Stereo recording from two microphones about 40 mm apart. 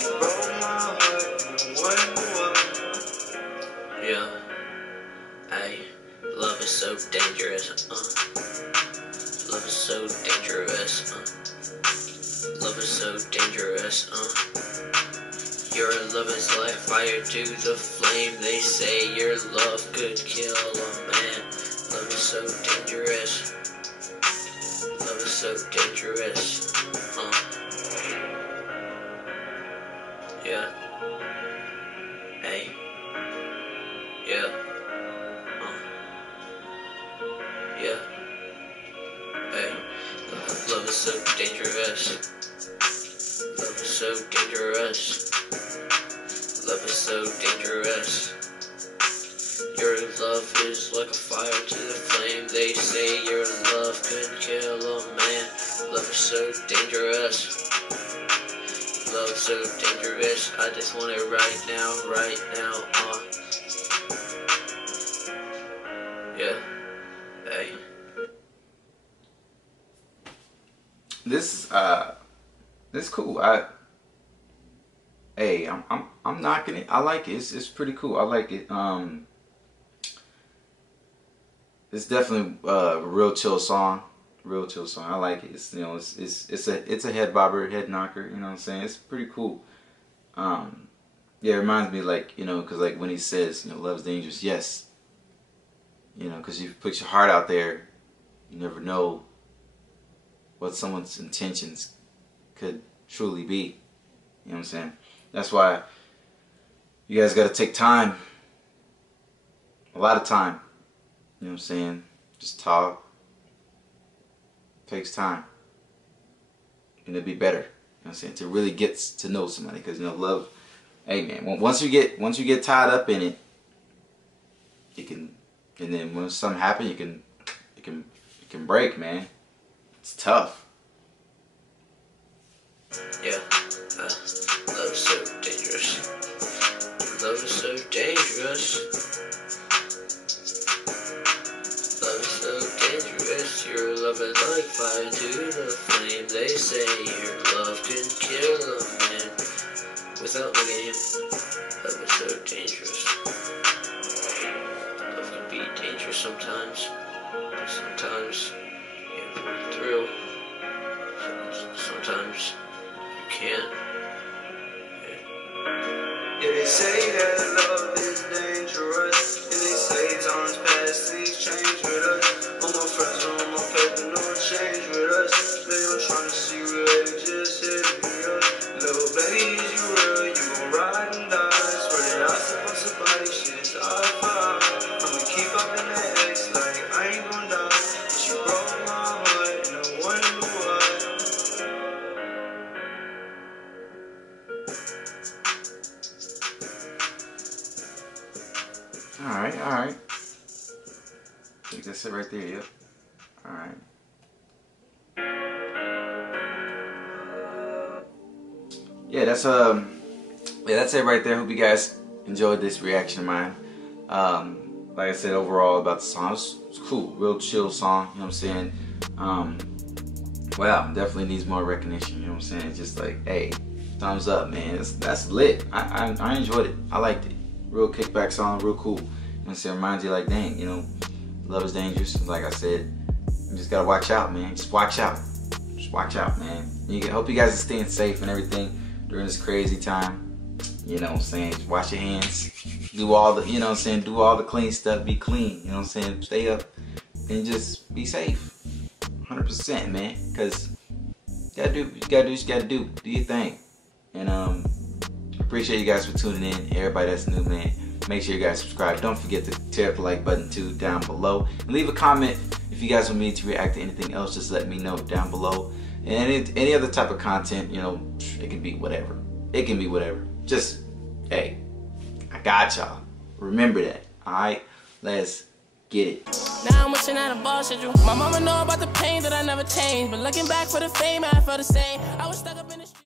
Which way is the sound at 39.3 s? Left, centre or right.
Centre.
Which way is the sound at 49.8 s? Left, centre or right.
Centre.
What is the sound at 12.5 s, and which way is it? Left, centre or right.
Music, left.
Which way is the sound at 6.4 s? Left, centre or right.
Centre.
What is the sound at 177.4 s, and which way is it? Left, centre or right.
Music, centre.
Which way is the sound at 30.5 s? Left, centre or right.
Centre.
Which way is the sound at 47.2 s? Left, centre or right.
Centre.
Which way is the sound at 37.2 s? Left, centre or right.
Centre.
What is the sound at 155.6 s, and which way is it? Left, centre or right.
Music, centre.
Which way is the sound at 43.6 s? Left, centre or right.
Centre.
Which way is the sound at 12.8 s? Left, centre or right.
Centre.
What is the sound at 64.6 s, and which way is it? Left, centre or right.
Music, centre.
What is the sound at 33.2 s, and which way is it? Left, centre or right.
Music, centre.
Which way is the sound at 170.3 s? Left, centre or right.
Centre.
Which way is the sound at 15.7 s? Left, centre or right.
Centre.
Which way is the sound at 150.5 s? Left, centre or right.
Centre.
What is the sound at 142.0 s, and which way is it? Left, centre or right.
Music, centre.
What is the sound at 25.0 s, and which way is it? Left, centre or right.
Music, centre.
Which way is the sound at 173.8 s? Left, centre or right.
Centre.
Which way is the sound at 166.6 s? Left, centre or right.
Centre.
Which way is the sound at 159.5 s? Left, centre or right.
Centre.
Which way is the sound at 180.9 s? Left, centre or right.
Centre.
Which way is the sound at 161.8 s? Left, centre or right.
Centre.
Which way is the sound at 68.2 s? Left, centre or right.
Centre.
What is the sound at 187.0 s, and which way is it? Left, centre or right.
Music, centre.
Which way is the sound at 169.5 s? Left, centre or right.
Centre.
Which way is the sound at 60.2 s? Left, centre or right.
Centre.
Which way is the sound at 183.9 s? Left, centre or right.
Centre.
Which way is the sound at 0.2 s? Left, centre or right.
Centre.